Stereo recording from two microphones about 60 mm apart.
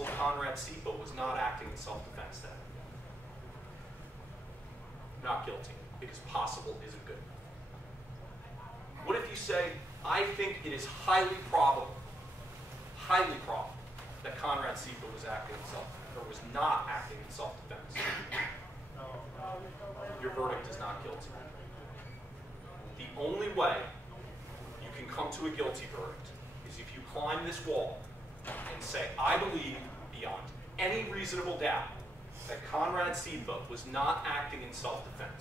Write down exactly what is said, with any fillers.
Conrad Stipa was not acting in self-defense then. Not guilty, because possible isn't good. What if you say, I think it is highly probable, highly probable, that Conrad Stipa was acting in self-defense, or was not acting in self-defense? Your verdict is not guilty. The only way you can come to a guilty verdict is if you climb this wall and say, I believe beyond any reasonable doubt that Conrad Stipa was not acting in self-defense.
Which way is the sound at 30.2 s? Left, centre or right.
Centre.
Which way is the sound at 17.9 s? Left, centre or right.
Left.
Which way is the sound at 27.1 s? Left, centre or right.
Centre.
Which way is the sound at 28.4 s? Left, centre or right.
Left.